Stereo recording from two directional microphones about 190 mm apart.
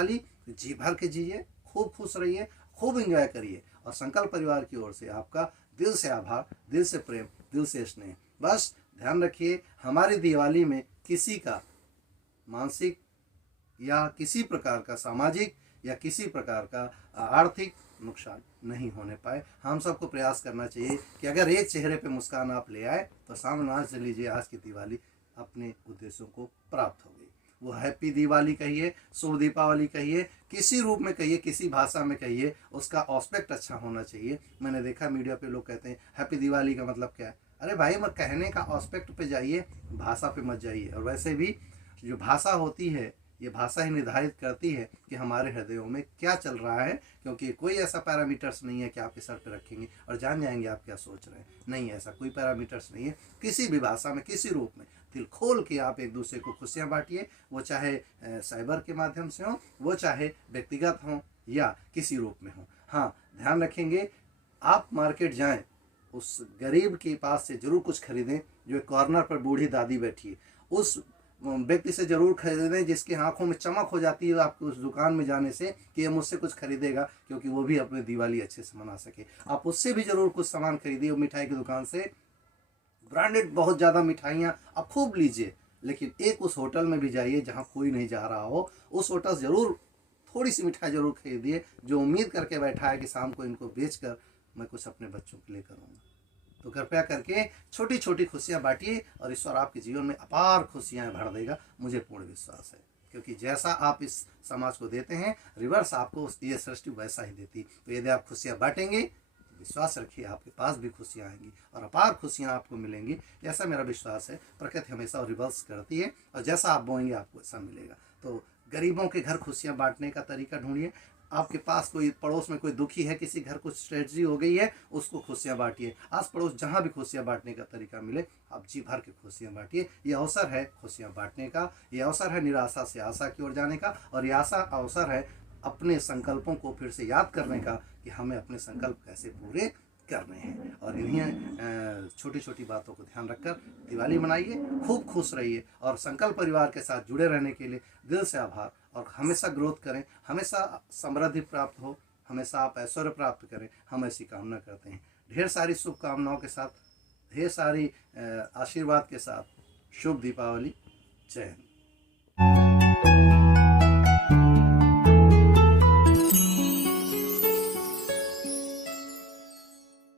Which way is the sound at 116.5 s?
50° right (ahead or behind).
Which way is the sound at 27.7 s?
55° right (ahead or behind).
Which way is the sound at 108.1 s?
50° right (ahead or behind).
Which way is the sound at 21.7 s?
45° right (ahead or behind).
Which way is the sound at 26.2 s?
45° right (ahead or behind).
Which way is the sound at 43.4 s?
45° right (ahead or behind).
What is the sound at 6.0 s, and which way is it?
Speech, 55° right (ahead or behind).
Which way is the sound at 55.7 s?
50° right (ahead or behind).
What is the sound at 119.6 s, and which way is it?
Speech, 50° right (ahead or behind).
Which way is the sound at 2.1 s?
45° right (ahead or behind).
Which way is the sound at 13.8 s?
55° right (ahead or behind).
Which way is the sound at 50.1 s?
50° right (ahead or behind).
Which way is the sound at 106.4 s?
50° right (ahead or behind).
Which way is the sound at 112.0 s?
45° right (ahead or behind).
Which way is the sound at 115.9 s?
60° right (ahead or behind).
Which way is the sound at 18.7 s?
50° right (ahead or behind).